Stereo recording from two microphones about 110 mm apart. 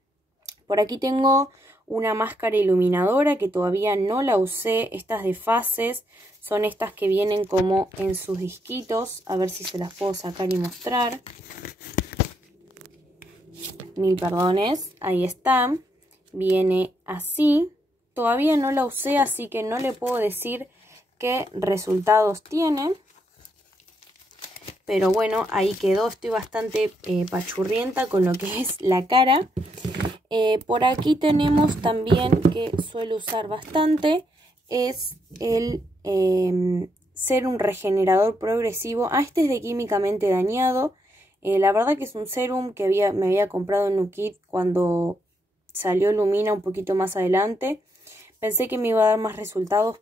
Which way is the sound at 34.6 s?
35° right (ahead or behind).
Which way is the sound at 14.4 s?
40° right (ahead or behind).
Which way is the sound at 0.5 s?
35° right (ahead or behind).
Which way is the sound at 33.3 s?
50° right (ahead or behind).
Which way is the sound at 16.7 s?
15° right (ahead or behind).